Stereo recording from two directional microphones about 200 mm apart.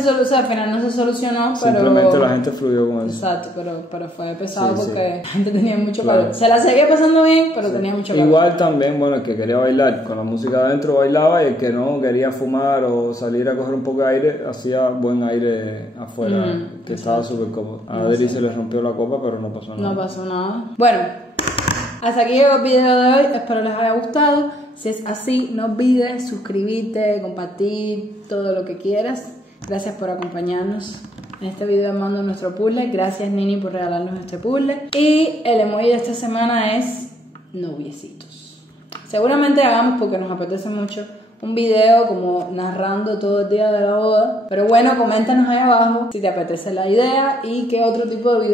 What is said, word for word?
O sea, al final no se solucionó, pero... Simplemente la gente fluyó con eso. Exacto, pero, pero fue pesado sí, porque sí. la gente tenía mucho claro. calor. Se la seguía pasando bien, pero sí. tenía mucho calor. Igual también, bueno, el que quería bailar, con la música adentro bailaba, y el que no quería fumar o salir a coger un poco de aire, hacía buen aire afuera, mm, que exacto. estaba súper cómodo. A Adri se le rompió la copa, pero no pasó nada. No pasó nada. Bueno, hasta aquí llegó el video de hoy, espero les haya gustado. Si es así, no olvides suscribirte, compartir, todo lo que quieras. Gracias por acompañarnos en este video armando nuestro puzzle. Gracias Nini por regalarnos este puzzle. Y el emoji de esta semana es noviecitos. Seguramente hagamos, porque nos apetece mucho, un video como narrando todo el día de la boda. Pero bueno, coméntanos ahí abajo si te apetece la idea y qué otro tipo de video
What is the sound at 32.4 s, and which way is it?
Speech, 20° left (ahead or behind).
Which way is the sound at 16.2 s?
30° left (ahead or behind).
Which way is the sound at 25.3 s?
25° left (ahead or behind).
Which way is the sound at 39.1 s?
25° left (ahead or behind).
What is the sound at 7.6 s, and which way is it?
A woman's voice, 20° left (ahead or behind).